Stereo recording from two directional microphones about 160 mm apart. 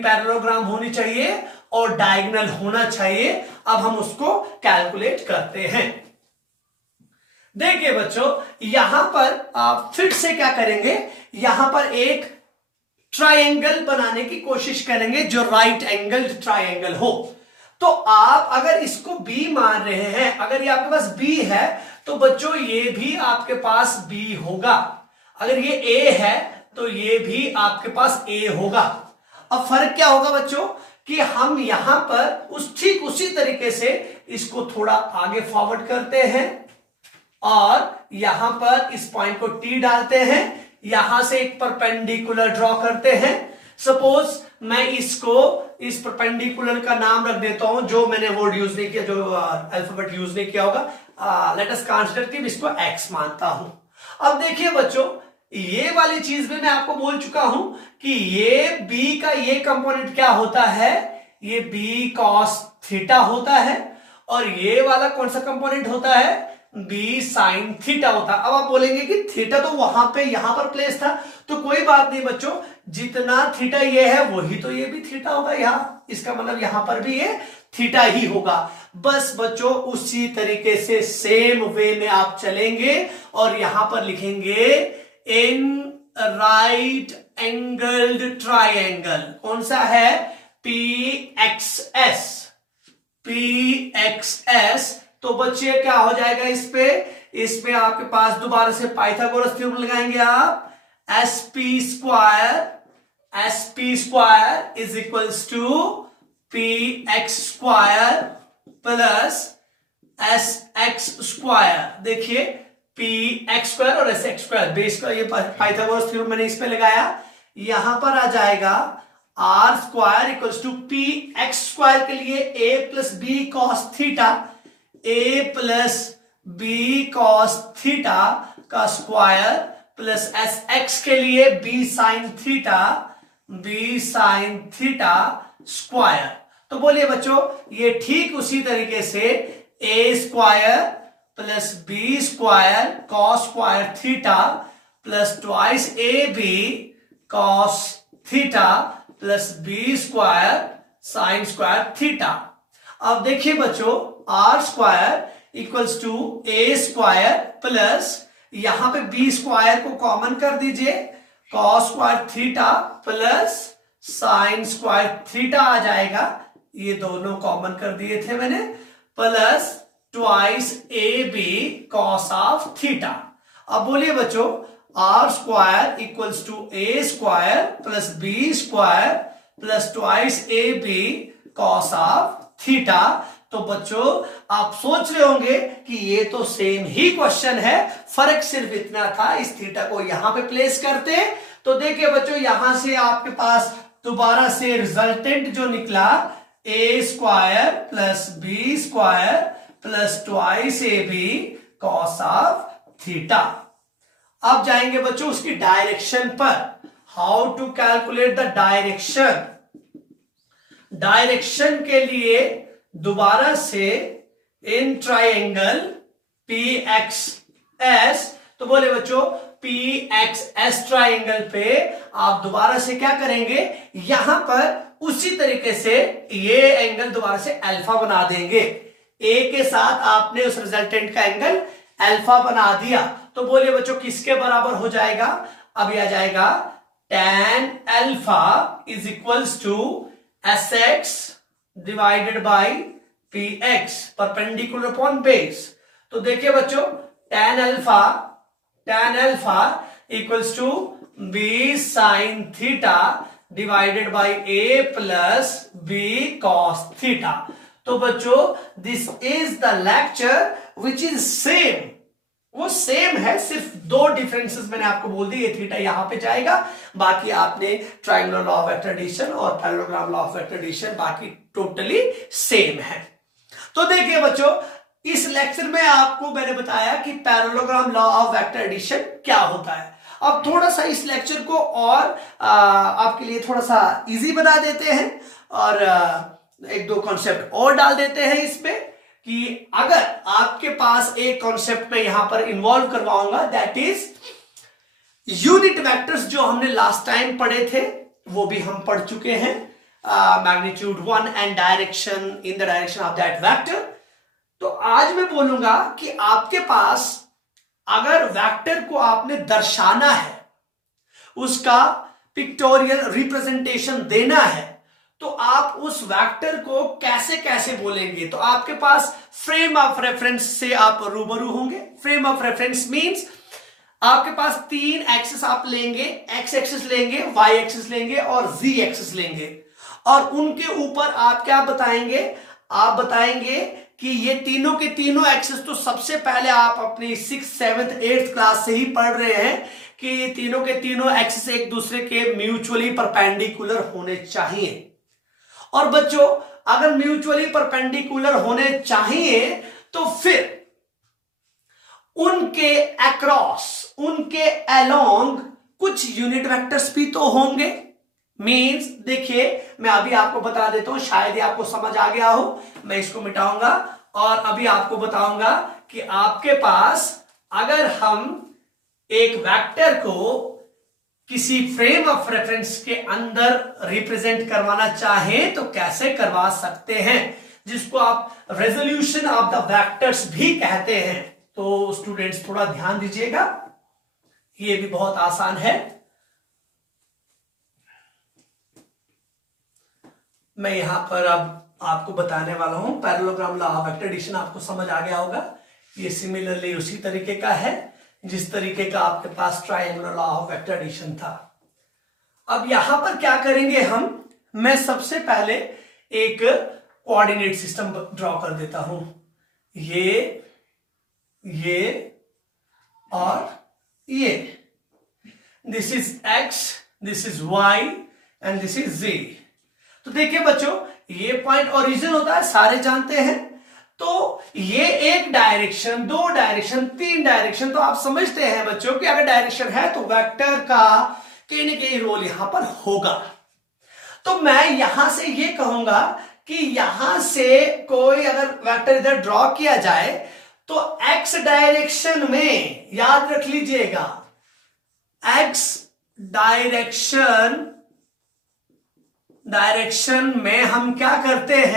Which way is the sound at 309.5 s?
25° left (ahead or behind).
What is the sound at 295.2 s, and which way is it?
A man's voice, 20° right (ahead or behind).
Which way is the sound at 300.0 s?
30° left (ahead or behind).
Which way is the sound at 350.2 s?
25° left (ahead or behind).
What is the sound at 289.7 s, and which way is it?
Speech, 35° left (ahead or behind).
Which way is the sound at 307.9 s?
10° left (ahead or behind).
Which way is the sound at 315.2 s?
10° left (ahead or behind).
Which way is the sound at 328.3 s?
20° right (ahead or behind).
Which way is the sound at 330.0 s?
15° right (ahead or behind).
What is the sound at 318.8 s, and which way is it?
Speech, 15° left (ahead or behind).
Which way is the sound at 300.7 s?
10° left (ahead or behind).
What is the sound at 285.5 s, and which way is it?
Speech, 10° right (ahead or behind).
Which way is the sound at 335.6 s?
10° left (ahead or behind).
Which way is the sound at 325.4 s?
25° left (ahead or behind).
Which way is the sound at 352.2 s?
20° left (ahead or behind).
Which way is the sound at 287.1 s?
10° right (ahead or behind).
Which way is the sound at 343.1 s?
15° right (ahead or behind).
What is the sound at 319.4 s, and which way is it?
Speech, 5° left (ahead or behind).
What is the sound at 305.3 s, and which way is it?
Speech, 25° right (ahead or behind).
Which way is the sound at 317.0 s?
30° left (ahead or behind).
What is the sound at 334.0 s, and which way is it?
A man's voice, 20° left (ahead or behind).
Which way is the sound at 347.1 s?
10° right (ahead or behind).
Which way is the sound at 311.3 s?
5° right (ahead or behind).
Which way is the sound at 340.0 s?
5° left (ahead or behind).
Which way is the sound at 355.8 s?
20° right (ahead or behind).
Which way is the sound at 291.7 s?
10° left (ahead or behind).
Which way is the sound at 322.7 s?
Centre (ahead or behind).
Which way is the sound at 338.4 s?
20° right (ahead or behind).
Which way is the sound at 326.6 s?
5° left (ahead or behind).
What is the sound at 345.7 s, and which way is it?
Speech, 25° right (ahead or behind).